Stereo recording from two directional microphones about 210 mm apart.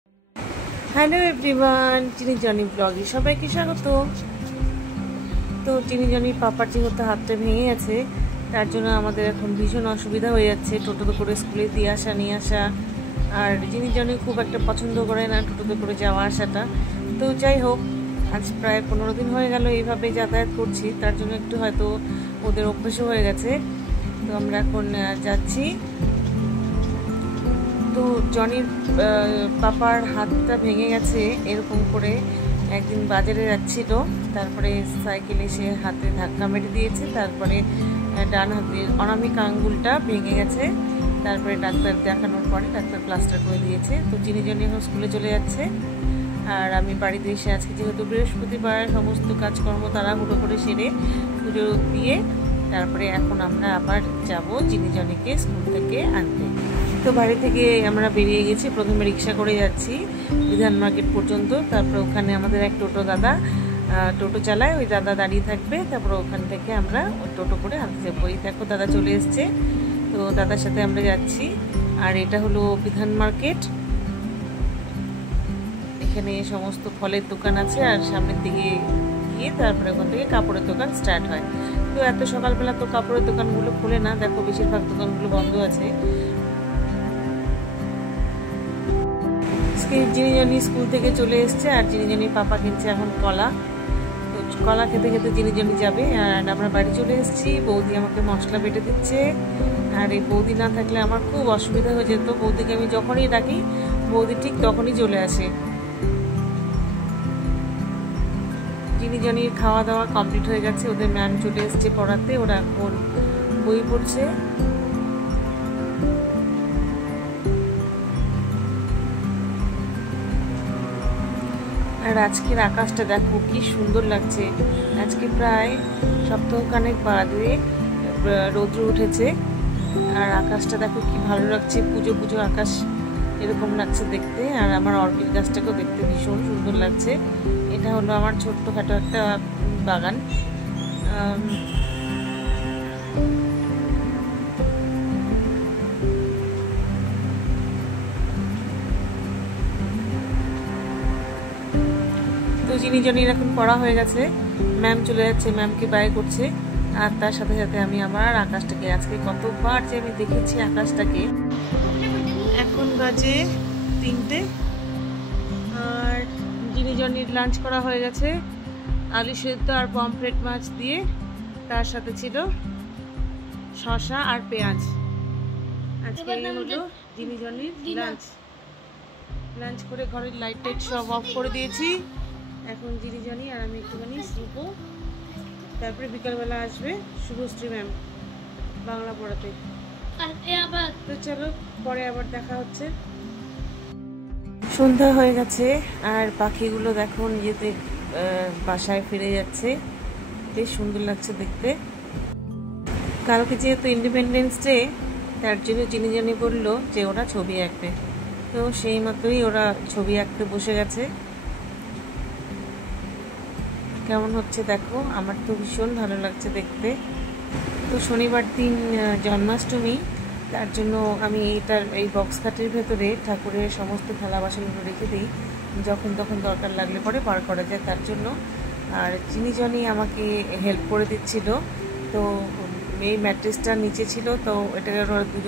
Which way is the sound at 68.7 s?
5° right (ahead or behind).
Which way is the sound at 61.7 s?
5° right (ahead or behind).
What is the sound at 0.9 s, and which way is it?
Speech, 15° right (ahead or behind).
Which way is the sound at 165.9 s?
10° left (ahead or behind).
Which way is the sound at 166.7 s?
20° left (ahead or behind).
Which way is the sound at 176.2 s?
10° left (ahead or behind).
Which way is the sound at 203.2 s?
10° right (ahead or behind).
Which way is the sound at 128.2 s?
Centre (ahead or behind).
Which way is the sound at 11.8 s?
10° right (ahead or behind).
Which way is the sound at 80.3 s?
5° right (ahead or behind).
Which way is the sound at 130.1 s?
5° right (ahead or behind).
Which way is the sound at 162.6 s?
10° left (ahead or behind).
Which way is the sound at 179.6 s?
15° left (ahead or behind).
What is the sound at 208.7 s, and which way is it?
A woman's voice, 10° right (ahead or behind).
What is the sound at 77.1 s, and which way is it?
Speech, 5° right (ahead or behind).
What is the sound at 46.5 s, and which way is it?
Speech, 5° right (ahead or behind).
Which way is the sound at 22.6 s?
10° right (ahead or behind).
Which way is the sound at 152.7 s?
5° right (ahead or behind).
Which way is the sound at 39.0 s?
10° right (ahead or behind).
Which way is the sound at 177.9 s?
40° left (ahead or behind).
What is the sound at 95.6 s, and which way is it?
Speech, 10° right (ahead or behind).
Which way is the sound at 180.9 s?
5° left (ahead or behind).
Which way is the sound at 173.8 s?
10° left (ahead or behind).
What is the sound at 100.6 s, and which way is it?
Speech, 5° right (ahead or behind).